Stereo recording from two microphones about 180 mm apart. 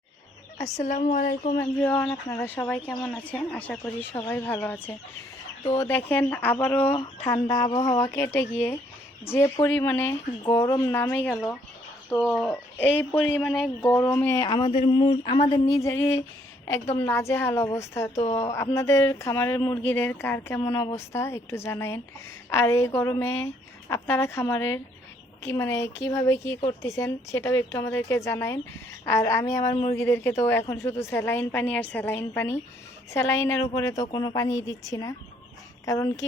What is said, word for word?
আসসালামু আলাইকুম এভরিওয়ান, আপনারা সবাই কেমন আছেন? আশা করি সবাই ভালো আছে। তো দেখেন, আবারও ঠান্ডা আবহাওয়া কেটে গিয়ে যে পরিমাণে গরম নামে গেল, তো এই পরিমাণে গরমে আমাদের আমাদের নিজেরই একদম নাজেহাল অবস্থা। তো আপনাদের খামারের মুরগিদের কার কেমন অবস্থা একটু জানায়েন। আর এই গরমে আপনারা খামারের কি মানে কিভাবে কি করতেছেন সেটাও একটু আমাদেরকে জানায়েন। আর আমি আমার মুরগিদেরকে তো এখন শুধু স্যালাইন পানি আর স্যালাইন পানি স্যালাইনের উপরে তো কোনো পানি দিচ্ছি না, কারণ কি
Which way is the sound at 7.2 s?
20° left (ahead or behind).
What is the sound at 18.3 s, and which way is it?
A woman's voice, 15° left (ahead or behind).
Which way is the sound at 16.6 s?
15° left (ahead or behind).